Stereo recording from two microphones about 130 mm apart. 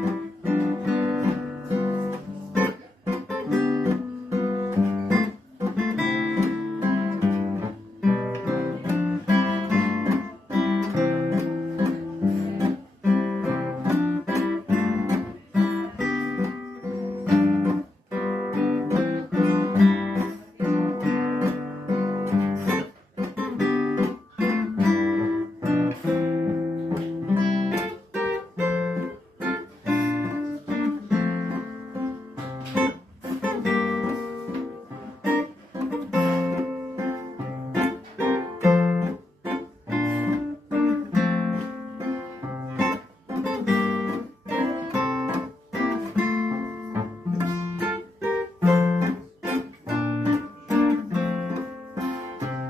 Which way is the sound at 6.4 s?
20° right (ahead or behind).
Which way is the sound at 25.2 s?
15° right (ahead or behind).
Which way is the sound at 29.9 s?
10° right (ahead or behind).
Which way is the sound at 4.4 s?
25° right (ahead or behind).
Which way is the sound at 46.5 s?
15° right (ahead or behind).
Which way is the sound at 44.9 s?
5° right (ahead or behind).